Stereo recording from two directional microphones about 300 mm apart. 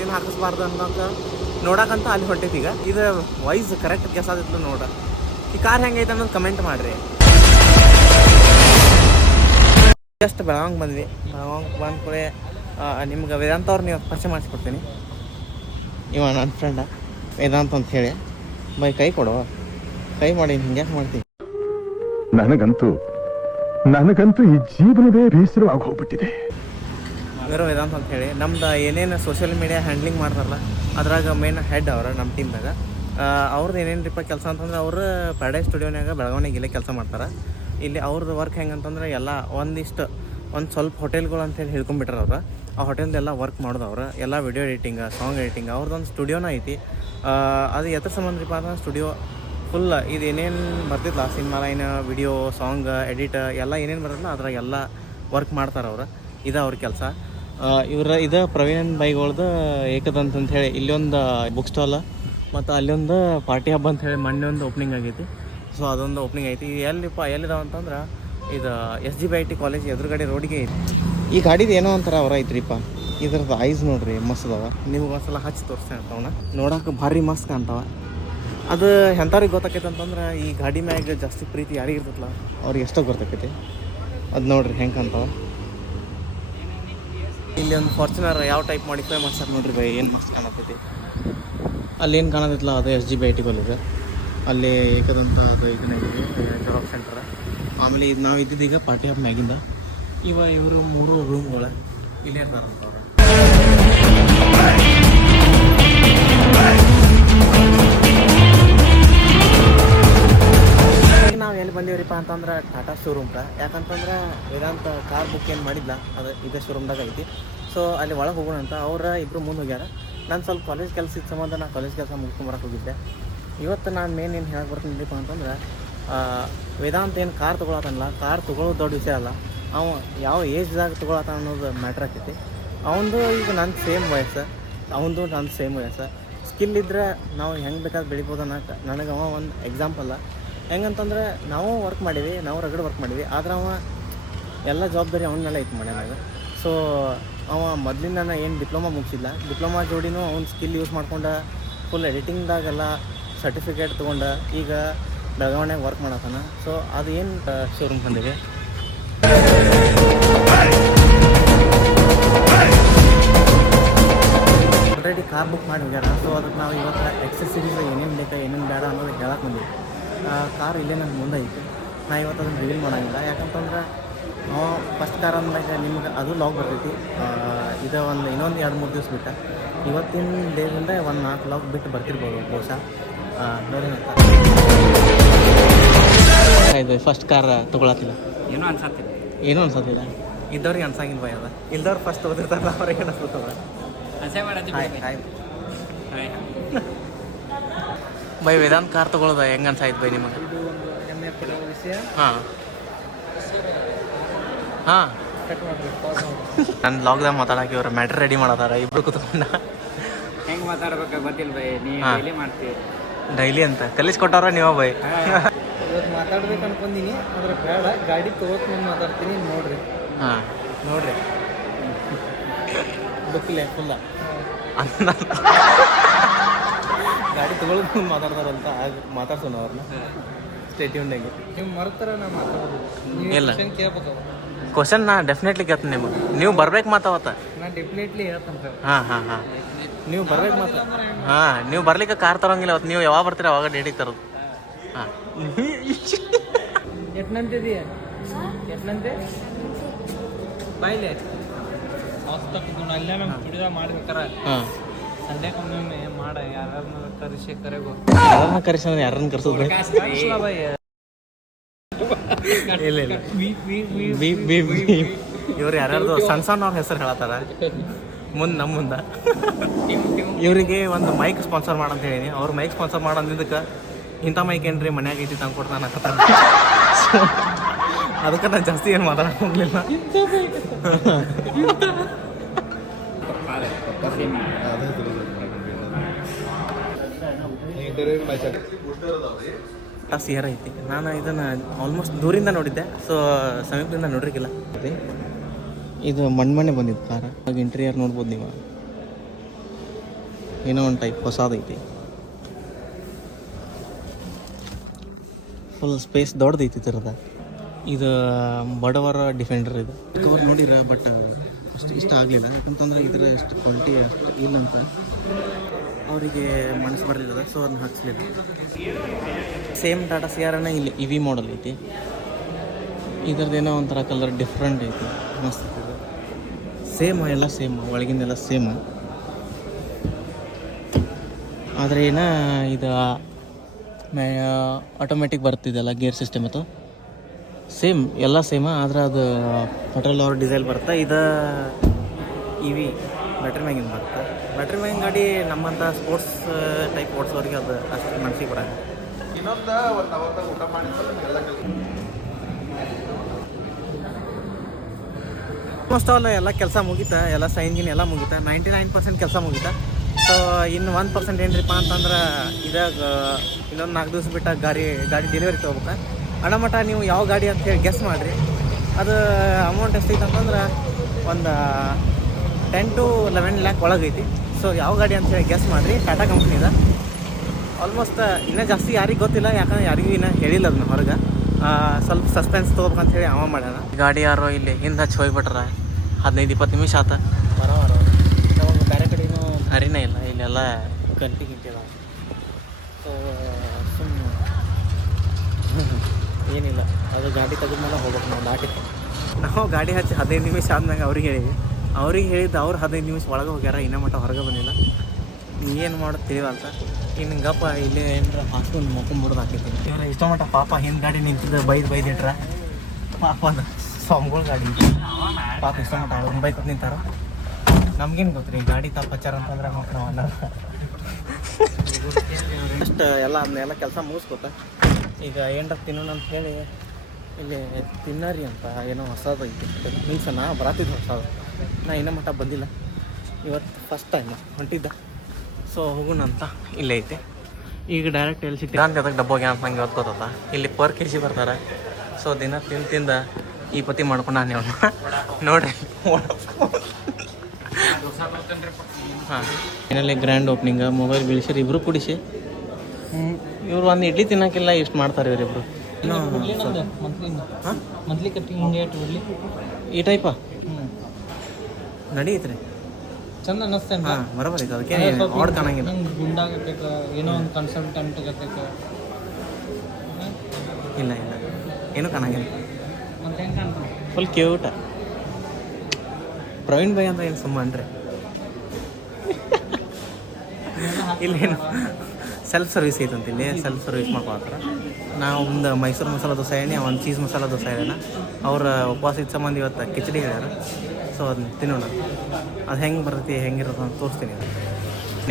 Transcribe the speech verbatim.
ಏನು ಹಾಕಿಸ್ಬಾರ್ದು ಅನ್ನೋಂತ ನೋಡಕ್ಕಂತ ಅಲ್ಲಿ ಹೊಂಟೈತಿ. ಈಗ ಇದು ವಾಯ್ಸ್ ಕರೆಕ್ಟ್ ಗೆಸ್ ಆದಿತ್ತು ನೋಡ. ಈ ಕಾರ್ ಹೆಂಗೈತೆ ಅನ್ನೋದು ಕಮೆಂಟ್ ಮಾಡಿರಿ. ಜಸ್ಟ್ ಬೆಳಗಾಂಗೆ ಬಂದ್ವಿ. ಬೆಳಗಾಂಗೆ ಬಂದ ಕೂಡಲೇ ನಿಮ್ಗೆ ವೇದಾಂತ ಅವ್ರು ನೀವು ಪರಿಚಯ ಮಾಡಿಸ್ಕೊಡ್ತೀನಿ. ಇವ ನನ್ನ ಫ್ರೆಂಡ ವೇದಾಂತ ಅಂತ ಹೇಳಿ. ಬೈ ಕೈ ಕೊಡುವ, ಕೈ ಮಾಡಿ ಹಿಂಗೆ ಮಾಡ್ತೀನಿ. ನನಗಂತೂ ನನಗಂತೂ ಈ ಜೀವನವೇ ಬೇಸರವಾಗಿ ಹೋಗ್ಬಿಟ್ಟಿದೆ. ಬೇರೆ ವೇದಾಂತ ಅಂತ ಹೇಳಿ ನಮ್ದು ಏನೇನು ಸೋಷಿಯಲ್ ಮೀಡಿಯಾ ಹ್ಯಾಂಡ್ಲಿಂಗ್ ಮಾಡ್ತಾರಲ್ಲ ಅದ್ರಾಗ ಮೇನ್ ಹೆಡ್ ಅವ್ರ ನಮ್ಮ ಟೀಮ್ದಾಗ. ಅವ್ರದ್ದು ಏನೇನು ರೀಪ ಕೆಲಸ ಅಂತಂದ್ರೆ ಅವರು ಪ್ಯಾರಡೈಸ್ ಸ್ಟುಡಿಯೋನಾಗ ಬೆಳಗಾವಿನಾಗ ಇಲ್ಲೇ ಕೆಲಸ ಮಾಡ್ತಾರೆ. ಇಲ್ಲಿ ಅವ್ರದ್ದು ವರ್ಕ್ ಹೆಂಗಂತಂದ್ರೆ ಎಲ್ಲ ಒಂದಿಷ್ಟು ಒಂದು ಸ್ವಲ್ಪ ಹೋಟೆಲ್ಗಳು ಅಂತೇಳಿ ಹೇಳ್ಕೊಂಬಿಟ್ರೆ ಅವ್ರು. ಆ ಹೋಟೆಲ್ದೆಲ್ಲ ವರ್ಕ್ ಮಾಡೋದು ಅವ್ರು. ಎಲ್ಲ ವಿಡಿಯೋ ಎಡಿಟಿಂಗ್, ಸಾಂಗ್ ಎಡಿಟಿಂಗ್. ಅವ್ರದ್ದೊಂದು ಸ್ಟುಡಿಯೋನ ಐತಿ. ಅದು ಎದ್ರ ಸಂಬಂಧ ಅಂದ್ರೆ ಸ್ಟುಡಿಯೋ ಫುಲ್ ಇದು ಏನೇನು ಬರ್ತಿತ್ತಲ್ಲ cinema line, video, song edit ಎಲ್ಲ ಏನೇನು ಬರೋಲ್ಲ ಅದ್ರಾಗ ಎಲ್ಲ ವರ್ಕ್ ಮಾಡ್ತಾರೆ ಅವ್ರು. ಇದು ಅವ್ರ ಕೆಲಸ. ಇವ್ರ ಇದು ಪ್ರವೀಣ್ ಬೈಗಳ್ದು ಏಕದಂತ ಅಂತ ಹೇಳಿ ಇಲ್ಲೊಂದು ಬುಕ್ ಸ್ಟಾಲ್ ಮತ್ತು ಅಲ್ಲೊಂದು ಪಾರ್ಟಿ ಹಬ್ಬ ಅಂತ ಹೇಳಿ ಮೊನ್ನೆ ಒಂದು ಓಪನಿಂಗ್ ಆಗೈತಿ. ಸೊ ಅದೊಂದು ಓಪನಿಂಗ್ ಐತಿ. ಎಲ್ಲಿಪ್ಪ ಎಲ್ಲಿದಾವ ಅಂತಂದ್ರೆ ಇದು S G B I T college ಎದುರುಗಡೆ ರೋಡಿಗೆ ಐತಿ. ಈ ಗಾಡಿದು ಏನೋ ಒಂಥರ ಅವರ ಐತ್ರಿಪ್ಪ. ಇದ್ರದ್ದು ಐಸ್ ನೋಡ್ರಿ ಮಸ್ತ್ ಅದಾವ. ನಿಮ್ಗೆ ಒಂದ್ಸಲ ಹಚ್ಚಿ ತೋರಿಸ್ತಾ ಇರ್ತಾವನ ನೋಡೋಕೆ ಭಾರಿ ಮಸ್ತ್ ಕಾಣ್ತಾವ. ಅದು ಎಂಥವ್ರಿಗೆ ಗೊತ್ತಾಕೈತೆ ಅಂತಂದ್ರೆ ಈ ಗಾಡಿ ಮ್ಯಾಗ ಜಾಸ್ತಿ ಪ್ರೀತಿ ಯಾರಿಗೆ ಇರ್ತೈತಲ್ಲ ಅವ್ರಿಗೆ ಎಷ್ಟೋ ಗೊತ್ತಾಕೈತಿ. ಅದು ನೋಡ್ರಿ ಹೆಂಗೆ ಕಾಣ್ತಾವ. ಇಲ್ಲಿ ಒಂದು ಫಾರ್ಚುನರ್ ಯಾವ ಟೈಪ್ ಮಾಡಿಫೈ ಮಾಡ್ತಾರೆ ನೋಡ್ರಿ ಬೈ, ಏನು ಮಸ್ತ್ ಕಾಣತೈತಿ. ಅಲ್ಲಿ ಏನು ಕಾಣತೈತಲ್ಲ ಅದು S G B I T college. ಅಲ್ಲಿ ಏಕದಂತ ಅದು ಇದನ್ನ ಜೆರಾಕ್ಸ್ ಸೆಂಟರ್. ಆಮೇಲೆ ಇದು ನಾವು ಇದ್ದಿದ್ದು ಈಗ ಪಾರ್ಟಿ ಹಬ್ ಮ್ಯಾಗಿಂದ. ಇವ ಇವರು ಮೂರು ರೂಮ್ಗಳ ಇಲ್ಲೇ ಇರ್ತಾರಂತ ಅವ್ರು. ನಾವು ಎಲ್ಲಿ ಬಂದೀವ್ರಿಪ್ಪ ಅಂತಂದ್ರೆ ಟಾಟಾ ಶೋರೂಮ್ಗ. ಯಾಕಂತಂದ್ರೆ ವೇದಾಂತ ಕಾರ್ ಬುಕ್ ಏನು ಮಾಡಿದ್ಲ ಅದು ಇದೇ ಶೋರೂಮ್ದಾಗ ಐತಿ. ಸೊ ಅಲ್ಲಿ ಒಳಗೆ ಹೋಗೋಣ ಅಂತ ಅವ್ರು ಇಬ್ಬರು ಮುಂದೆ ಹೋಗ್ಯಾರ. ನಾನು ಸ್ವಲ್ಪ ಕಾಲೇಜ್ ಕೆಲಸ ಇದ್ದ ಸಂಬಂಧ ನಾನು ಕಾಲೇಜ್ ಕೆಲಸ ಮುಗಿಸ್ಕೊಂಬರಕ್ಕೆ ಹೋಗಿದ್ದೆ. ಇವತ್ತು ನಾನು ಮೇನ್ ಏನು ಹೇಳಕ್ಕೆ ಬರ್ತೀನಿಪ್ಪ ಅಂತಂದ್ರೆ ವೇದಾಂತ ಏನು ಕಾರ್ ತೊಗೊಳತ್ತಾನಲ್ಲ, ಕಾರ್ ತೊಗೊಳೋದು ದೊಡ್ಡ ವಿಷಯ ಅಲ್ಲ. ಅವ ಯಾವ ಏಜ್ದಾಗ ತೊಗೊಳತ್ತಾನ ಅನ್ನೋದು ಮ್ಯಾಟ್ರ್ ಆಗ್ತೈತಿ. ಅವನದು ಈಗ ನನ್ನ ಸೇಮ್ ವಯಸ್ಸು, ಅವನದು ನನ್ನ ಸೇಮ್ ವಯಸ್ಸು. ಸ್ಕಿಲ್ ಇದ್ದರೆ ನಾವು ಹೆಂಗೆ ಬೇಕಾದ್ರೆ ಬೆಳಿಬೋದು ಅನ್ನೋಕೆ ನನಗೆ ಅವ ಒಂದು ಎಕ್ಸಾಂಪಲ್ಲ. ಹೆಂಗಂತಂದ್ರೆ ನಾವು ವರ್ಕ್ ಮಾಡೀವಿ, ನಾವು ರಗಡ್ ವರ್ಕ್ ಮಾಡೀವಿ. ಆದ್ರೆ ಅವ ಎಲ್ಲ ಜವಾಬ್ದಾರಿ ಅವನ ಮೇಲೆ ಐತೆ ಮನೆಯಾಗ. ಸೊ ಅವ ಮೊದಲಿಂದ ಏನು ಡಿಪ್ಲೊಮಾ ಮುಗಿಸಿಲ್ಲ, ಡಿಪ್ಲೊಮಾ ಜೋಡಿನೂ ಅವ್ನ ಸ್ಕಿಲ್ ಯೂಸ್ ಮಾಡ್ಕೊಂಡು ಫುಲ್ ಎಡಿಟಿಂಗ್ದಾಗೆಲ್ಲ ಸರ್ಟಿಫಿಕೇಟ್ ತೊಗೊಂಡು ಈಗ ಬೆಳಗಾವಿನಾಗ ವರ್ಕ್ ಮಾಡತ್ತಾನ. ಸೊ ಅದು ಏನು ಶೋರೂಮ್ ಬಂದಿದೆ. ಆಲ್ರೆಡಿ ಕಾರ್ ಬುಕ್ ಮಾಡಿ ಹೋಗ್ಯಾರ. ಸೊ ಅದಕ್ಕೆ ನಾವು ಇವತ್ತು ಎಕ್ಸೆಸರೀಸ್ ಏನೇನು ಬೇಕಾ ಏನೇನು ಬೇಡ ಅನ್ನೋದು ಹೇಳಕ್ಕೆ ಬಂದಿವಿ. ಕಾರ್ ಇಲ್ಲೇ ನನ್ನ ಮುಂದೆ ಐತಿ. ನಾ ಇವತ್ತು ಅದನ್ನು ರಿವೀಲ್ ಮಾಡೋಂಗಿಲ್ಲ. ಯಾಕಂತಂದ್ರೆ ನಾವು ಫಸ್ಟ್ ಕಾರ್ ಅಂದಾಗ ನಿಮ್ಗೆ ಅದು ಲಾಗ್ ಬರ್ತೈತಿ. ಇದು ಒಂದು ಇನ್ನೊಂದು ಎರಡು ಮೂರು ದಿವಸ ಬಿಟ್ಟು ಇವತ್ತಿನ ಡೇದಿಂದ ಒಂದು ನಾಲ್ಕು ಲಾಗ್ ಬಿಟ್ಟು ಬರ್ತಿರ್ಬೋದು ಬಹುಶಃ. ನೋಡಿ ಇದು ಫಸ್ಟ್ ಕಾರ್ ತೊಗೊಳತ್ತಿಲ್ಲ ಏನೋ ಅನ್ಸತ್ತಿಲ್ಲ ಏನೋ ಅನ್ಸತ್ತಿಲ್ಲ ಇದ್ದವ್ರಿಗೆ ಅನ್ಸಂಗಿಲ್ಲ ಭಯ ಅದ. ಇಲ್ದವ್ರು ಫಸ್ಟ್ ಓದಿರ್ತಾರಲ್ಲ ಅವ್ರಿಗೆ ಅನ್ಸ್ಬಿಡ್ತದ. ಬೈ ವೇದಾಂತ್ ಕಾರ್ ತೊಗೊಳೋದು ಹೆಂಗೆ ಅನ್ಸಾಯ್ತು ಬೈ ನಿಮಗೆ? ಹಾಂ ಹಾಂ ನನ್ನ ಲಾಗ್ದಾಗ ಮಾತಾಡಕ್ಕೆ ಇವ್ರು ಮ್ಯಾಟ್ರ್ ರೆಡಿ ಮಾಡತ್ತಾರ ಇಬ್ರು ಕೂತ್ಕೊಂಡ. ಹೆಂಗೆ ಮಾತಾಡ್ಬೇಕು ಗೊತ್ತಿಲ್ಲ ಬೈ, ನೀವು ಡೈಲಿ ಮಾಡ್ತೀವಿ. ಡೈಲಿ ಅಂತ ಕಲಿಸ್ಕೊಟ್ಟವ್ರ ನೀವು ಬೈ? ಇವತ್ತು ಮಾತಾಡ್ಬೇಕು ಅನ್ಕೊಂದಿನಿ, ಆದ್ರೆ ಬೇಡ, ಗಾಡಿ ತೊಗೋತ್ ಮುಂದೆ ಮಾತಾಡ್ತೀನಿ. ನೋಡ್ರಿ ಹಾಂ ನೋಡ್ರಿ ಬುಕ್ಕಿಲ್ಲ ಫುಲ್ಲ ಗಾಡಿ ತೊಗೊಳೋದು ಮುಂದೆ ಮಾತಾಡ್ತಾರಂತ ಆಗ ಮಾತಾಡ್ಸೋಣ ಅವ್ರನ್ನ ಸ್ಟೇಟ್ಯೂನ್ನಾಗಿ. ನೀವು ಮರ್ತಾರ ನಾ ಮಾತಾಡೋದು ಇಲ್ಲ ಕೇಳ್ಬೇಕು. ಕ್ವಶನ್ ನಾ ಡೆಫಿನೆಟ್ಲಿ ಕೇಳ್ತೀನಿ ನಿಮಗೆ. ನೀವು ಬರ್ಬೇಕು ಮಾತಾವತ್ತ ನಾನು ಡೆಫಿನೆಟ್ಲಿ ಹೇಳ್ತೇನೆ. ಹಾಂ ಹಾಂ ಹಾಂ ನೀವು ಬರ್ಬೇಕು ಮಾತ. ಹಾಂ ನೀವು ಬರ್ಲಿಕ್ಕೆ ಕಾರ್ ತರೋಂಗಿಲ್ಲ ಅವತ್ತು. ನೀವು ಯಾವಾಗ ಬರ್ತೀರ ಅವಾಗ ಡೇಟಿಗೆ ತರೋದು. ಹಾಂ ಎಟ್ನಂತಿದೀಯ ಎಟ್ನಂತೆ ಬಾಯ್ಲೆ ಅಲ್ಲೇ ನಮ್ಮ ಸ್ಟುಡಿಯೋ ಮಾಡ್ಬೇಕಾರ. ಹಾಂ ಸಂಡೆಕೊಮ್ಮೆ ಮಾಡ ಯಾರನ್ನ ಕರೆಸಿ ಕರೆಗೋ ಯಾರನ್ನ ಕರೆಸಿ ಯಾರನ್ನ ಕರ್ಸೋದು. ಇಲ್ಲ ಇಲ್ಲ ಇವ್ರು ಯಾರ್ಯಾರ್ದು ಸಣ್ಣ ಸಣ್ಣವ್ರ ಹೆಸರು ಹೇಳತ್ತಾರ ಮುಂದೆ ನಮ್ಮ ಮುಂದೆ. ಇವರಿಗೆ ಒಂದು ಮೈಕ್ ಸ್ಪಾನ್ಸರ್ ಮಾಡಂತ ಹೇಳೀನಿ. ಅವ್ರು ಮೈಕ್ ಸ್ಪಾನ್ಸರ್ ಮಾಡಂದಿದ್ದಕ್ಕೆ ಇಂಥ ಮೈಕ್ ಏನ್ರಿ ಮನ್ಯಾಗ ಐತಿ ತಂದು ಕೊಡ್ತಾನೆ ಹಾಕತ್ತಾರ. ಅದಕ್ಕೆ ನಾನು ಜಾಸ್ತಿ ಏನು ಮಾತಾಡೋಕೆ ಹೋಗ್ಲಿಲ್ಲ. ಸಿಯರ್ ಐತಿ. ನಾನು ಇದನ್ನು ಆಲ್ಮೋಸ್ಟ್ ದೂರಿಂದ ನೋಡಿದ್ದೆ, ಸೊ ಸಮೀಪದಿಂದ ನೋಡಿರ್ಕಿಲ್ಲ. ಇದು ಮಣ್ಣು ಮಣ್ಣೆ ಬಂದಿದ್ದು ಕಾರ. ಆಗ ಇಂಟೀರಿಯರ್ ನೋಡ್ಬೋದು ನೀವು. ಏನೋ ಒಂದು ಟೈಪ್ ಹೊಸದೈತಿ. ಫುಲ್ ಸ್ಪೇಸ್ ದೊಡ್ಡದೈತಿ ಥರದ. ಇದು ಬಡವರ ಡಿಫೆಂಡರ್ ಇದು. ಕವರ್ ನೋಡಿರ, ಬಟ್ ಅಷ್ಟು ಇಷ್ಟ ಆಗಲಿಲ್ಲ. ಯಾಕಂತಂದ್ರೆ ಇದರ ಅಷ್ಟು ಕ್ವಾಲಿಟಿ ಅಷ್ಟು ಇಲ್ಲಂತ ಅವರಿಗೆ ಮನಸ್ಸು ಬರಲಿಲ್ಲ, ಸೊ ಅದನ್ನ ಹಾಕ್ಸಲಿಲ್ಲ. ಸೇಮ್ ಟಾಟಾ ಸಿ ಆರ್ ಅನ್ನ ಇಲ್ಲಿ ಇ ವಿ ಮಾಡಲ್ ಐತಿ. ಇದ್ರದ್ದೇನೋ ಒಂಥರ ಕಲರ್ ಡಿಫ್ರೆಂಟ್ ಐತಿ, ಮಸ್ತ್. ಸೇಮ್ ಎಲ್ಲ ಸೇಮ್, ಒಳಗಿಂದೆಲ್ಲ ಸೇಮ್. ಆದರೆ ಏನೋ ಇದು ಮೇ ಆಟೋಮೆಟಿಕ್ ಬರ್ತಿದೆಯಲ್ಲ ಗೇರ್ ಸಿಸ್ಟಮ್ ಇತ್ತು, ಸೇಮ್ ಎಲ್ಲ ಸೇಮ. ಆದರೆ ಅದು ಪೆಟ್ರೋಲ್ ಅವ್ರ ಡೀಸೆಲ್ ಬರುತ್ತೆ. ಇದು ಇ ವಿ ಬ್ಯಾಟ್ರಿ ಮ್ಯಾಗಿಂದ ಬರುತ್ತೆ. ಬ್ಯಾಟ್ರಿ ಮ್ಯಾಗಿನ ಗಾಡಿ ನಮ್ಮಂಥ ಸ್ಪೋರ್ಟ್ಸ್ ಟೈಪ್ ಓಡಿಸೋರಿಗೆ ಅದು ಅಷ್ಟು ಮನಸ್ಸಿಗೆ ಬರೋಂಗ. ಇನ್ನೊಂದು ಒಂದು ಅವತ್ತಾಗ ಊಟ ಮಾಡಿ ಆಲ್ಮೋಸ್ಟ್ ಆಲ್ ಎಲ್ಲ ಕೆಲಸ ಮುಗೀತಾ, ಎಲ್ಲ ಸೈನ್ಗಿನ್ ಎಲ್ಲ ಮುಗೀತಾ. ನೈಂಟಿ ನೈನ್ ಪರ್ಸೆಂಟ್ ಕೆಲಸ ಮುಗೀತಾ. ಸೊ ಇನ್ನು ಒಂದು ಪರ್ಸೆಂಟ್ ಏನ್ರಿಪ್ಪ ಅಂತಂದ್ರೆ ಇದಾಗ ಇನ್ನೊಂದು ನಾಲ್ಕು ದಿವಸ ಬಿಟ್ಟು ಗಾಡಿ ಗಾಡಿ ಡೆಲಿವರಿ ತೊಗೋಬೇಕು. ಹಣ ಮಟ್ಟ ನೀವು ಯಾವ ಗಾಡಿ ಅಂತ ಹೇಳಿ ಗೆಸ್ ಮಾಡಿರಿ. ಅದು ಅಮೌಂಟ್ ಎಷ್ಟೈತೆ ಅಂತಂದ್ರೆ ಒಂದು ten to eleven lac ಒಳಗೈತಿ. So ಯಾವ ಗಾಡಿ ಅಂತ ಹೇಳಿ ಗೆಸ್ ಮಾಡಿರಿ. ಟಾಟಾ ಕಂಪ್ನಿದ. ಆಲ್ಮೋಸ್ಟ್ ಇನ್ನೂ ಜಾಸ್ತಿ ಯಾರಿಗೆ ಗೊತ್ತಿಲ್ಲ, ಯಾಕಂದ್ರೆ ಯಾರಿಗೂ ಇನ್ನೂ ಹೇಳಿಲ್ಲ ಅದನ್ನ ಹೊರಗೆ. ಸ್ವಲ್ಪ ಸಸ್ಪೆನ್ಸ್ ತೊಗೋಬೇಕಂತ ಹೇಳಿ ಅವ ಮಾಡ್ಯಾನ. ಗಾಡಿ ಯಾರೋ ಇಲ್ಲಿ ಹಿಂದೆ ಹಚ್ಚಿ ಹೋಗ್ಬಿಟ್ರ. ಹದಿನೈದು ಇಪ್ಪತ್ತು ನಿಮಿಷ ಆತ ಬರೋ ಬರೋ ನಮಗೆ ಬೇರೆ ಕಡೆಯೂ ಹರಿನೇ ಇಲ್ಲ. ಇಲ್ಲೆಲ್ಲ ಗಂಟೆ ಗಿಂಟಿದ. ಸೊ ಸುಮ್ಮನೆ ಏನಿಲ್ಲ, ಅದು ಗಾಡಿ ತೆಗೆದ್ಮೇಲೆ ಹೋಗ್ಬೇಕು ನಾವು ದಾಟಿ. ನಾವು ಗಾಡಿ ಹಚ್ಚಿ ಹದಿನೈದು ನಿಮಿಷ ಆದ್ಮೇಲೆ ಅವ್ರಿಗೆ ಹೇಳಿದ್ವಿ. ಅವ್ರಿಗೆ ಹೇಳಿದ್ದು ಅವ್ರು ಹದಿನೈದು ನಿಮಿಷ ಒಳಗೆ ಹೋಗ್ಯಾರ, ಇನ್ನೂ ಮಟ್ಟ ಹೊರಗೆ ಬಂದಿಲ್ಲ. ಏನು ಮಾಡೋದು ತಿಳಿವಲ್ತ. ಇನ್ನು ಗಪ್ಪ ಇಲ್ಲಿ ಏನಾರ ಹಾಸ್ಕೊಂಡು ಮಕ್ಕೊಂಬಿಡೋದು ಹಾಕಿರ್ತೀನಿ. ಇವ್ರ ಇಷ್ಟ ಮಟ್ಟ ಪಾಪ ಹಿಂದೆ ಗಾಡಿ ನಿಂತಿದ್ದ ಬೈದು ಬೈದಿಟ್ರ ಪಾಪ ಅದು ಸ್ವಾಮಿಗಳ ಗಾಡಿ ಪಾಪ ಇಷ್ಟ ಮಟ್ಟ ಅವ್ರನ್ನ ಬೈಕೊತ್ ನಿಂತಾರ. ನಮ್ಗೇನು ಗೊತ್ತು ರೀ ಗಾಡಿ ತಪ್ಪು ಹಚ್ಚಾರ ಅಂತಂದ್ರೆ ಮಕ್ಕಳು ನಾವು ಅನ್ನೋ ಅಷ್ಟು ಎಲ್ಲ ಅದನ್ನೆಲ್ಲ ಕೆಲಸ ಮುಗಿಸ್ಕೊತ ಈಗ ಏನಾರ ತಿನ್ನೋಣ ಅಂತ ಹೇಳಿ ಇಲ್ಲಿ ತಿನ್ನರಿ ಅಂತ ಏನೋ ಹೊಸದು ಐತಿ. ಮೀನ್ಸ್ ನಾ ಬರತ್ತಿದ್ದು ಹೊಸದು, ನಾ ಇನ್ನೂ ಮಟ್ಟ ಬಂದಿಲ್ಲ. ಇವತ್ತು ಫಸ್ಟ್ ಟೈಮ್ ಹೊಂಟಿದ್ದ. ಸೊ ಹೋಗೋಣ ಅಂತ ಇಲ್ಲೇ ಐತೆ. ಈಗ ಡೈರೆಕ್ಟ್ ಎಲ್ಲಿ ಸಿಗ್ತೀವಿ ಅಂತ ಅದಕ್ಕೆ ಡಬ್ಬೋಗೆ ಅಂತ ನಂಗೆ ಇವತ್ತು ಗೊತ್ತದ. ಇಲ್ಲಿ ಪರ್ ಕೆ ಜಿ ಬರ್ತಾರೆ. ಸೊ ದಿನ ತಿಂದು ತಿಂದ ಈ ಪತಿ ಮಾಡ್ಕೊಂಡು ನಾನು ಹೇಳ ನೋಡ್ರಿ. ಹಾಂ ಏನಲ್ಲಿ ಗ್ರ್ಯಾಂಡ್ ಓಪನಿಂಗ ಮೊಬೈಲ್ ಬೀಳಿಸಿರಿ ಇಬ್ಬರು ಕುಡಿಸಿ. ಇವ್ರು ಒಂದು ಇಡ್ಲಿ ತಿನ್ನೋಕ್ಕಿಲ್ಲ ಇಷ್ಟು ಮಾಡ್ತಾರೆ ಇವರಿಬ್ರು. ಮಂತ್ಲಿ ಕಟ್ಟಿಂಗ್ ಈ ಟೈಪಾ ನಡೀತ್ರಿ. ಚಂದ ಅನ್ನಿಸ್ತೇನೆ. ಹಾಂ ಬರೋಬರಿ. ಅದಕ್ಕೆ ಆಡ್ ಕಾಣಂಗಿಲ್ಲ. ಗುಂಡಾಗತ್ತೇಕ ಏನೋ ಒಂದು ಕನ್ಸಲ್ಟೆಂಟ್ ಗತ್ತೇಕ ಇಲ್ಲ ಇಲ್ಲ ಏನೂ ಕಾಣಂಗಿಲ್ಲ. ಮತ್ತೆ ಹೆಂಗೆ ಕಾಣ್ತಾನೆ ಫುಲ್ ಕ್ಯೂಟ. ಪ್ರವೀಣ್ ಭಾಯ್ ಅಂದ್ರೆ ಏನು ಸುಮ್ಮ ಅಂದ್ರೆ ಇಲ್ಲೇನು ಸೆಲ್ಫ್ ಸರ್ವಿಸ್ ಐತಂತ. ಇಲ್ಲಿ ಸೆಲ್ಫ್ ಸರ್ವಿಸ್ ಮಾಡ್ಕೊಳ್ತಾರೆ. ನಾವು ಒಂದು ಮೈಸೂರು ಮಸಾಲ ದೋಸೆ ಹೇಳಿ ಒಂದು ಚೀಸ್ ಮಸಾಲ ದೋಸೆ ಹೇಳೋಣ. ಅವ್ರ ಉಪವಾಸ ಇದ್ದ ಸಂಬಂಧ ಇವತ್ತು ಕಿಚಡಿ ಹೇಳ್ಯಾರ. ಸೊ ಅದನ್ನ ತಿನ್ನೋಣ. ಅದು ಹೆಂಗೆ ಬರ್ತೈತಿ ಹೆಂಗಿರೋದು ಅಂತ ತೋರಿಸ್ತೀನಿ.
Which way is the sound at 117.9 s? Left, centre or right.
Centre.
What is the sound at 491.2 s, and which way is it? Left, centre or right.
Speech, centre.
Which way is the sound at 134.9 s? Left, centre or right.
Centre.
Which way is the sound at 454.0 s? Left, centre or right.
Centre.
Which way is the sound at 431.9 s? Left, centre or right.
Centre.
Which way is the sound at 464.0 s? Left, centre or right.
Centre.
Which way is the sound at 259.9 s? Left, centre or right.
Centre.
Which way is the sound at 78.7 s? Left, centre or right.
Centre.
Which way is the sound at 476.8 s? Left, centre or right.
Centre.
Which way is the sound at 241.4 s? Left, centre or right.
Centre.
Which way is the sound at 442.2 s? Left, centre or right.
Centre.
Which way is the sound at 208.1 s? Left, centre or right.
Centre.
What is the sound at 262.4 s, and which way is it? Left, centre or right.
A man's voice, centre.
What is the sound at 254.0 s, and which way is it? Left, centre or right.
Speech, centre.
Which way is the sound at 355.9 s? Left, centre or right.
Centre.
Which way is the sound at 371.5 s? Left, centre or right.
Centre.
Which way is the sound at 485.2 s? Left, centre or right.
Centre.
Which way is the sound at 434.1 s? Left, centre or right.
Right.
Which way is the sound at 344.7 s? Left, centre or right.
Centre.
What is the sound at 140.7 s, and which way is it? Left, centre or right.
Speech, centre.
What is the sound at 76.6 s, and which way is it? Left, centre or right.
Speech, centre.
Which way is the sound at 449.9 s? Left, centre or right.
Centre.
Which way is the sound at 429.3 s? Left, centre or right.
Centre.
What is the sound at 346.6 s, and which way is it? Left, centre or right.
Speech, centre.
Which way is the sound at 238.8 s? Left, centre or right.
Centre.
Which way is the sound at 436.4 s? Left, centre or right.
Centre.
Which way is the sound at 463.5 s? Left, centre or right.
Centre.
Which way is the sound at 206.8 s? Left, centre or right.
Centre.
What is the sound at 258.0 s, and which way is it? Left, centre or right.
Speech, centre.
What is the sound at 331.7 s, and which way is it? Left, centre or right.
Speech, centre.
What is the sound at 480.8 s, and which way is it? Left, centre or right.
A man's voice, centre.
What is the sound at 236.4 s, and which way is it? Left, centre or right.
Speech, centre.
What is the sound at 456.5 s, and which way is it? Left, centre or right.
A man's voice, centre.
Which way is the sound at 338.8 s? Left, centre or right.
Centre.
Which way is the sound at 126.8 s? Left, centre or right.
Centre.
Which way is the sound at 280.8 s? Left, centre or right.
Centre.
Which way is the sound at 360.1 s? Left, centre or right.
Centre.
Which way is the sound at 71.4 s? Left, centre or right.
Centre.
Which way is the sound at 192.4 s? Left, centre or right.
Centre.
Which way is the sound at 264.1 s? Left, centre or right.
Centre.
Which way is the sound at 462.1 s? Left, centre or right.
Centre.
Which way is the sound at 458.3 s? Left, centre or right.
Centre.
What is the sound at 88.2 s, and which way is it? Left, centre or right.
Speech, centre.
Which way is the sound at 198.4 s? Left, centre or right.
Right.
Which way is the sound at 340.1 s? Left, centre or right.
Centre.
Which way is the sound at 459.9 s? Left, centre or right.
Centre.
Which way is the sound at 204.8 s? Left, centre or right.
Centre.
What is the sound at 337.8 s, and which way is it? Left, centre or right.
Speech, centre.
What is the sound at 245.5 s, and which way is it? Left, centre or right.
Chuckle, centre.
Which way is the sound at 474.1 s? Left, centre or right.
Centre.